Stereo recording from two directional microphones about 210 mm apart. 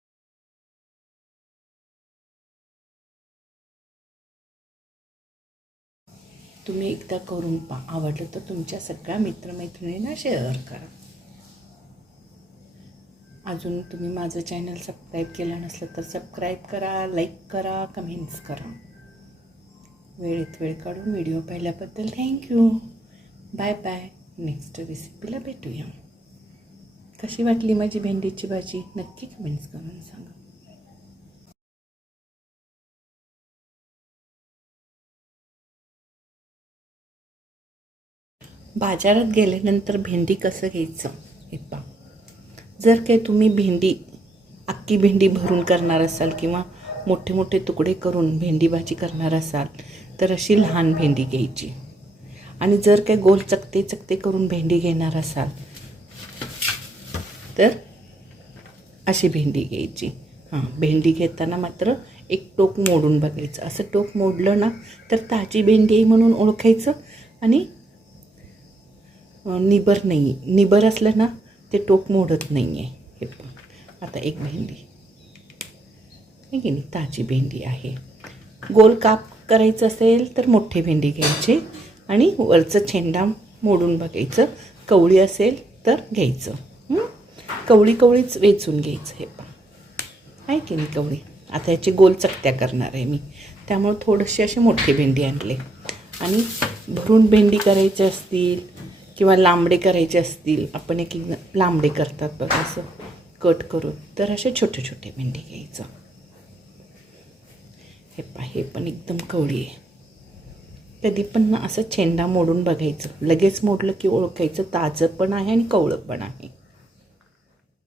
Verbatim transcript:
तुम्ही एकदा करून पहा, आवडलं तर तुमच्या सगळ्या मित्रमैत्रिणींना शेअर करा. अजून तुम्ही माझं चॅनल सबस्क्राईब केलं नसलं तर सबस्क्राईब करा, लाईक करा, कमेंट्स करा. वेळेत वेळ काढून व्हिडिओ पाहिल्याबद्दल थँक्यू. Bye bye. नेक्स्ट रेसिपीला भेटूया. कशी वाटली माझी भेंडीची भाजी नक्की कमेंट्स करून सांगा. बाजारात गेल्यानंतर भेंडी कसं घ्यायचं हे पहा. जर काही तुम्ही भेंडी अख्खी भेंडी भरून करणार असाल किंवा मोठे मोठे तुकडे करून भेंडी भाजी करणार असाल तर अशी लहान भेंडी घ्यायची. आणि जर काही गोल चकते चकते करून भेंडी घेणार असाल तर अशी भेंडी घ्यायची. हां, भेंडी घेताना मात्र एक टोक मोडून बघायचं. असं टोक मोडलं ना तर ताजी भेंडी आहे म्हणून ओळखायचं आणि निबर नाही. निबर असलं ना ते टोक मोडत नाही आहे. हे पण आता एक भेंडी आहे की नाही, ताजी भेंडी आहे. गोल काप करायचं असेल तर मोठी भेंडी घ्यायची आणि वरचं छेंडा मोडून बघायचं. कवळी असेल तर घ्यायचं. कवळी कवळीच वेचून घ्यायचं. हे पण आहे की नाही कवळी. आता याची गोल चकत्या करणार आहे मी, त्यामुळे थोडीशी अशी मोठी भेंडी आणले. आणि भरून भेंडी करायची असतील किंवा लांबडे करायचे असतील, आपण एक एक लांबडे करतात बघा असं कट करून, तर असे छोटे छोटे भेंडी घ्यायचं. हे पा हे पण एकदम कवळी आहे. कधी पण ना असं छेंडा मोडून बघायचं. लगेच मोडलं की ओळखायचं ताजं पण आहे आणि कवळं पण आहे.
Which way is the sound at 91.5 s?
30° right (ahead or behind).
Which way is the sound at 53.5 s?
30° right (ahead or behind).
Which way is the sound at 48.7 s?
30° right (ahead or behind).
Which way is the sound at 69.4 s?
30° right (ahead or behind).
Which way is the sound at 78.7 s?
30° right (ahead or behind).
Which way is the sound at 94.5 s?
35° right (ahead or behind).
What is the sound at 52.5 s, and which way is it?
Speech, 30° right (ahead or behind).